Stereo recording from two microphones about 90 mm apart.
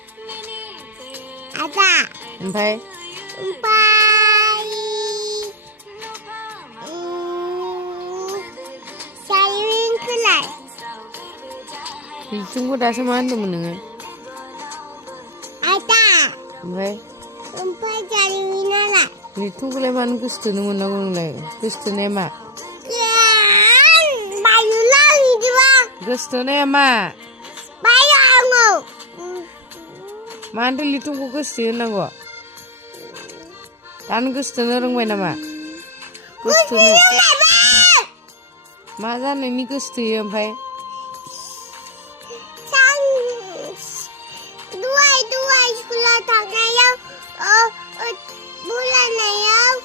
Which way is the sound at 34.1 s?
30° right (ahead or behind).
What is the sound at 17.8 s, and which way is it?
A child's voice, 55° right (ahead or behind).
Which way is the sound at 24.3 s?
25° right (ahead or behind).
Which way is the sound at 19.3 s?
30° right (ahead or behind).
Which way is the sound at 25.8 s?
25° right (ahead or behind).